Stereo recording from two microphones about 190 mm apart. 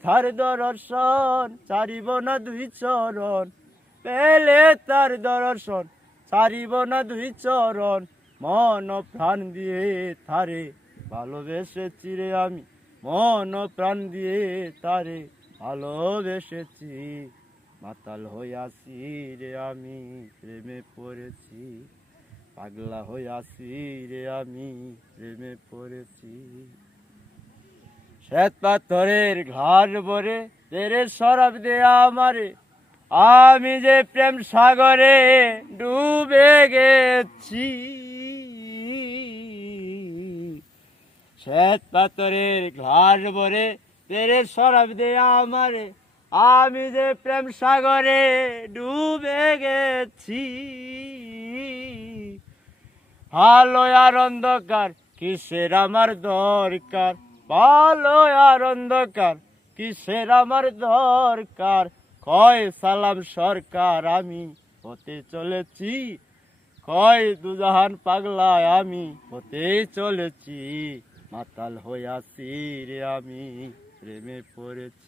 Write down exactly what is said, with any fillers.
তার দর্শন ছাড়িব না দুই চরণ, পেলে তার দর্শন ছাড়িব না দুই চরণ। মন প্রাণ দিয়ে তারে ভালোবেসেছি রে আমি, মন প্রাণ দিয়ে তারে ভালোবেসেছি। মাতাল হইয়াছি রে আমি প্রেমে পড়েছি, পাগলা হইয়াছি রে আমি প্রেমে পড়েছি। শ্বেত পাথরের ঘাট ভরে তেরে শরাব দে আমারে, আমি যে প্রেম সাগরে ডুবে গেছি। শ্বেত পাথরের ঘাট ভরে তেরে শরাব দে আমারে, আমি যে প্রেম সাগরে ডুবে গেছি। ভালো আর অন্ধকার কিসের আমার দরকার, ভালো আর অন্ধকার কিসের আমার দরকার। কয় সালাম সরকার আমি হতে চলেছি, কয় দুজাহান পাগলা আমি হতে চলেছি। মাতাল হইয়াছি রে আমি প্রেমে পড়েছি।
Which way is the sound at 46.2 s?
15° left (ahead or behind).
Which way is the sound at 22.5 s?
10° right (ahead or behind).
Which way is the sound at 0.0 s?
10° right (ahead or behind).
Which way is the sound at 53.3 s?
5° right (ahead or behind).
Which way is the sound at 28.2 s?
5° right (ahead or behind).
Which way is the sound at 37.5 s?
10° left (ahead or behind).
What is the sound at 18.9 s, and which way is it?
Speech, 5° right (ahead or behind).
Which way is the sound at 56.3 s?
10° right (ahead or behind).